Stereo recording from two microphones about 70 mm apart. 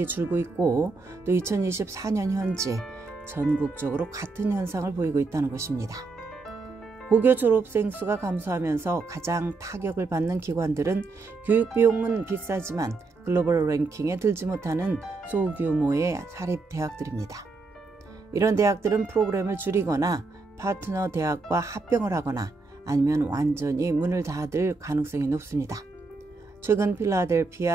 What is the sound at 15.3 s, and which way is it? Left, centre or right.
Speech, right.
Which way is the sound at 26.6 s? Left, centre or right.
Right.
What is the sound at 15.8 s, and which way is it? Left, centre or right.
Speech, right.